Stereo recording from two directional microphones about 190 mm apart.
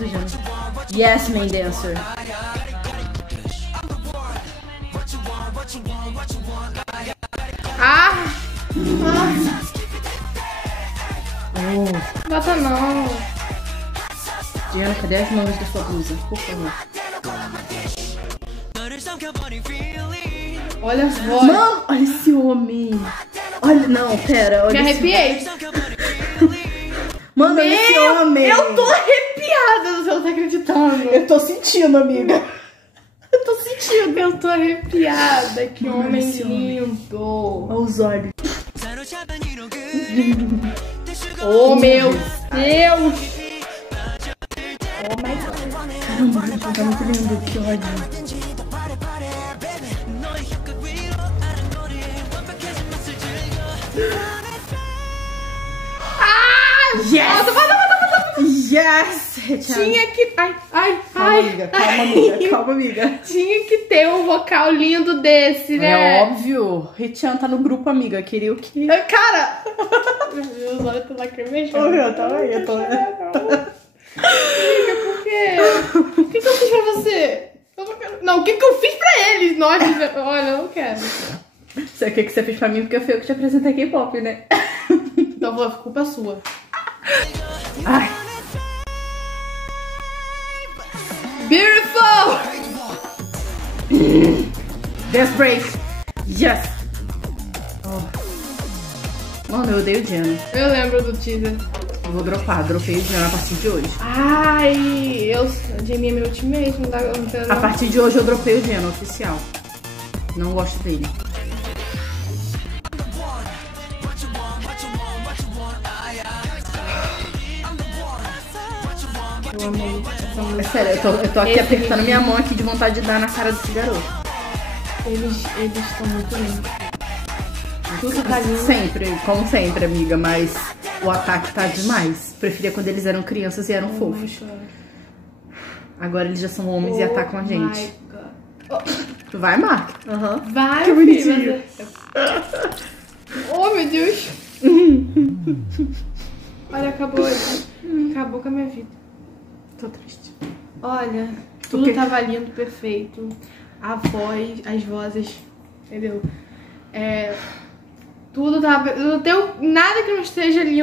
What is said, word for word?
Yes, main dancer. Ah! Ah. Oh. Bota não. Diana, cadê as mangas da sua blusa? Por favor. Olha as vozes. Mano, olha esse homem. Olha, não, pera. Olha. Me arrepiei. Mano, Meu, olha esse homem. Eu tô arrepiada, você não tá acreditando. Eu tô sentindo, amiga. Eu tô sentindo. Eu tô arrepiada. Que Mano, homem lindo. Olha os olhos. Oh, meu Deus. Oh, my God. Caramba, gente, tá muito lindo. Que ódio. Ah! Yes! Volta, volta, volta, volta. Yes! Tinha que... Ai, ai, calma, ai. Amiga, calma, ai. amiga, calma, amiga. Tinha que ter um vocal lindo desse, né? É óbvio. Richan tá no grupo, amiga. Queria o quê? Cara! Meus olhos estão lacrimejando. Eu tô aí, eu tô aí. Amiga, por quê? O que, que eu fiz pra você? Eu não, quero... não, o que, que eu fiz pra eles? Nós, olha, eu não quero. Sei o que, que você fez pra mim, porque foi eu que te apresentei K-pop, né? Então, a culpa é sua. Ai. Beautiful! Dance break! Yes! Oh. Mano, eu odeio Diana. Eu lembro do teaser. Eu vou dropar, dropei o Diana a partir de hoje. Ai, eu... A Jamie é meu ultimate, não dá... Não. A partir de hoje eu dropei o Diana, oficial. Não gosto dele. Eu amo essa música. É sério, eu tô, eu tô aqui Esse apertando vídeo. minha mão aqui de vontade de dar na cara desse garoto. Eles estão muito lindos. Tudo tá lindo. Sempre, como sempre, amiga, mas o ataque tá demais. Preferia quando eles eram crianças e eram oh fofos. Agora eles já são homens oh e atacam a gente. Oh. Tu vai, Mark? Uhum. Vai, que bonitinho. Oh, meu Deus. Olha, acabou. Acabou com a minha vida. Tô triste. Olha, tudo okay. tava lindo, perfeito. A voz, as vozes, entendeu? É, tudo tava... Não tem nada que não esteja lindo.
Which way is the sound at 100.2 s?
Centre (ahead or behind).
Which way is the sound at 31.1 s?
20° right (ahead or behind).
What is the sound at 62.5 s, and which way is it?
Speech, 15° right (ahead or behind).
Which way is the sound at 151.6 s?
15° right (ahead or behind).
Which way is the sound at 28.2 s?
15° right (ahead or behind).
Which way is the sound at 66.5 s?
15° right (ahead or behind).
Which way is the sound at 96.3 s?
15° right (ahead or behind).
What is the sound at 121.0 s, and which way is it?
Speech, 10° right (ahead or behind).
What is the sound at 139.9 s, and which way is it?
A woman's voice, centre (ahead or behind).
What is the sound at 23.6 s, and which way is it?
Speech, 15° right (ahead or behind).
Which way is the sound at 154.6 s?
Centre (ahead or behind).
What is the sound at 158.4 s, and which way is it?
A woman's voice, 5° left (ahead or behind).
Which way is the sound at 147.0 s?
5° left (ahead or behind).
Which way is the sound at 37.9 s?
15° right (ahead or behind).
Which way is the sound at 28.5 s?
5° left (ahead or behind).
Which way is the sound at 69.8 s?
15° right (ahead or behind).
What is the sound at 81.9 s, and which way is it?
Speech, 10° right (ahead or behind).